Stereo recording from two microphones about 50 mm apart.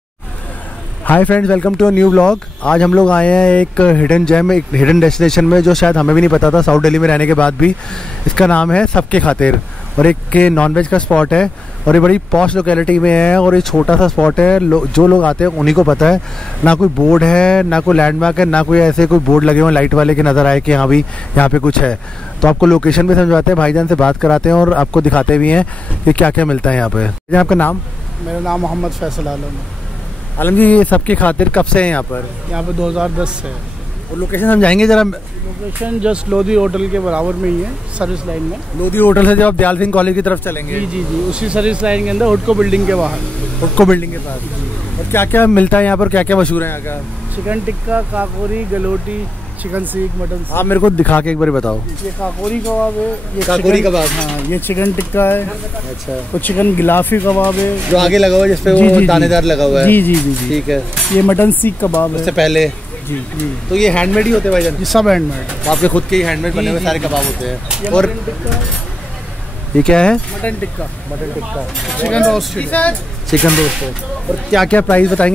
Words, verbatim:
Hi friends, welcome to a new vlog. आज हम लोग आए हैं एक हिडन जेम, एक हिडन डेस्टिनेशन में जो शायद हमें भी नहीं पता था साउथ दिल्ली में रहने के बाद भी। इसका नाम है सबके खातिर और एक नॉनवेज का स्पॉट है और ये बड़ी पॉश लोकेलिटी में है और ये छोटा सा स्पॉट है। लो, जो लोग आते हैं उन्हीं को पता है। ना कोई बोर्ड है, ना कोई लैंडमार्क है, ना कोई ऐसे कोई बोर्ड लगे हुए लाइट वाले के नज़र आए कि हाँ भी यहाँ पे कुछ है। तो आपको लोकेशन भी समझाते हैं, भाईजान से बात कराते हैं और आपको दिखाते भी हैं कि क्या क्या मिलता है यहाँ पे। आपका नाम? मेरा नाम मोहम्मद फैसल आलम है। आलम जी, ये सबके खातिर कब से है यहाँ पर? यहाँ पर दो हज़ार दस से। और लोकेशन समझाएंगे ज़रा? लोकेशन जस्ट लोधी होटल के बराबर में ही है, सर्विस लाइन में। लोधी होटल से जब आप दयाल सिंह कॉलेज की तरफ चलेंगे? जी जी जी, उसी सर्विस लाइन के अंदर हुडको बिल्डिंग के बाहर। हुडको बिल्डिंग के पास। और क्या क्या मिलता है यहाँ पर, क्या क्या मशहूर है यहाँ का? चिकन टिक्का, काकोरी, गलोटी, चिकन सीख, मटन। आप मेरे को दिखा के एक बार बताओ। ये काकोरी कबाब है, ये काकोरी कबाब। हाँ, ये चिकन टिक्का है। अच्छा। तो चिकन गिलाफी कबाब है जो आगे लगा हुआ है, जिसपे वो दानेदार लगा हुआ है। जी जी जी, ठीक है। ये मटन सीख कबाब है उससे पहले। जी जी। तो ये हैंडमेड ही होते हैं भाईजान? सब हैंडमेड। आपके खुद के ही हैंडमेड बने हुए सारे कबाब होते हैं। और ये क्या है? Mutton tikka. Mutton tikka, chicken roasted. Chicken roasted. और क्या क्या प्राइस बताएंगे?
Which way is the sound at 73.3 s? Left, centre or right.
Centre.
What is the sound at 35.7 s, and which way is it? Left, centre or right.
Speech, right.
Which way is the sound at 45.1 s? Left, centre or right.
Left.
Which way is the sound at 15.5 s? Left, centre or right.
Centre.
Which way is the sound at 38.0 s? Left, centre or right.
Centre.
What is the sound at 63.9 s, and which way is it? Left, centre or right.
Speech, centre.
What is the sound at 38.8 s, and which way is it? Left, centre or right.
A man's voice, left.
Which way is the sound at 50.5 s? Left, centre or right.
Left.